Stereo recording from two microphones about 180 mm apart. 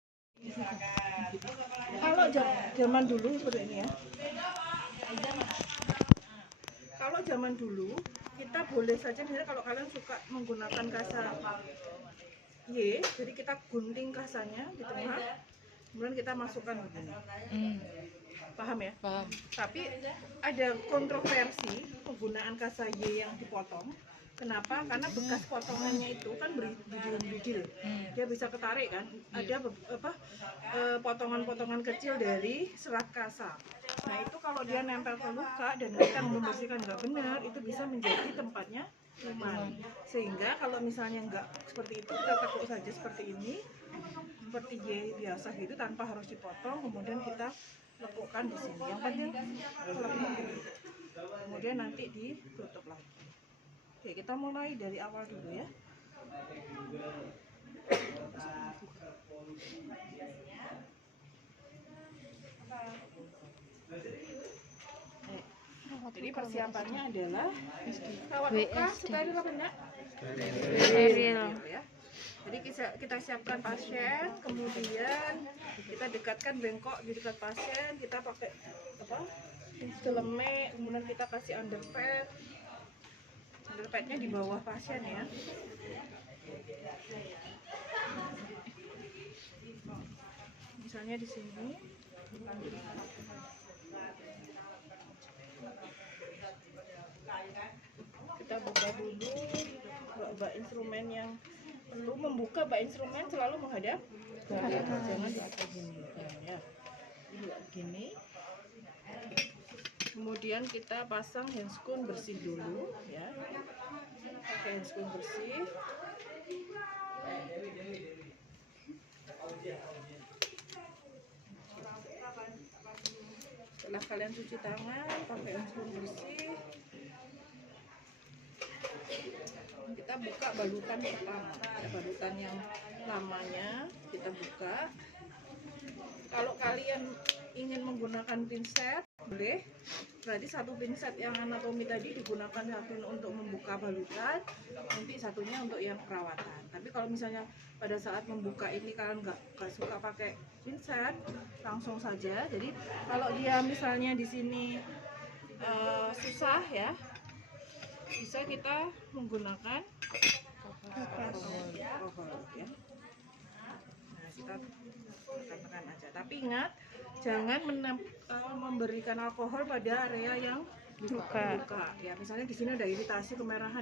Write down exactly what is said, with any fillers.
Kalau zaman dulu seperti ini ya. Kalau zaman dulu kita boleh saja, misalnya kalau kalian suka menggunakan kasa Y, jadi kita gunting kasanya di tengah, kemudian kita masukkan begini. Hmm. Paham ya? Paham. Tapi ada kontroversi penggunaan kasa Y yang dipotong. Kenapa? Karena bekas potongannya itu kan beridil-beridil, hmm. dia bisa ketarik kan. Ada apa potongan-potongan kecil dari serat kasa. Nah itu kalau dia nempel ke luka dan kita membersihkan nggak benar, itu bisa menjadi tempatnya kuman. Sehingga kalau misalnya nggak seperti itu, kita tekuk saja seperti ini, seperti Y biasa gitu, tanpa harus dipotong. Kemudian kita lekukkan di sini. Yang penting lekuk. Kemudian nanti ditutup lagi. Oke, kita mulai dari awal dulu ya. Jadi persiapannya adalah kawat luka steril apa enggak? Steril ya. Jadi kita, kita siapkan pasien, kemudian kita dekatkan bengkok di dekat pasien, kita pakai apa? Celemek, kemudian kita kasih underpad. Underpadnya di bawah pasien ya. Misalnya di sini. Kita buka dulu bak instrumen yang perlu membuka bak instrumen selalu menghadap ke atas, jangan di atas gini ya. Gini. Kemudian kita pasang handscoon bersih dulu ya. Pakai handscoon bersih. Setelah kalian cuci tangan, pakai handscoon bersih. Kita buka balutan pertama, ya, balutan yang lamanya kita buka. Kalau kalian ingin menggunakan pinset boleh, berarti satu pinset yang anatomi tadi digunakan satu untuk membuka balutan, nanti satunya untuk yang perawatan. Tapi kalau misalnya pada saat membuka ini kalian nggak nggak suka pakai pinset, langsung saja. Jadi kalau dia misalnya di sini uh, susah ya, bisa kita menggunakan alkohol ya. Nah, kita tekan-tekan aja. Tapi ingat, jangan uh, memberikan alkohol pada area yang luka. luka. Ya, misalnya di sini ada iritasi kemerahan.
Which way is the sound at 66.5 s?
20° left (ahead or behind).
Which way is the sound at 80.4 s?
25° left (ahead or behind).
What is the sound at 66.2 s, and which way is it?
A woman's voice, 5° left (ahead or behind).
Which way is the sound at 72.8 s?
10° left (ahead or behind).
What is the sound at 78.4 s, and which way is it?
A woman's voice, 25° left (ahead or behind).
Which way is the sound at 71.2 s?
15° left (ahead or behind).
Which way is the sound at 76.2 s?
10° left (ahead or behind).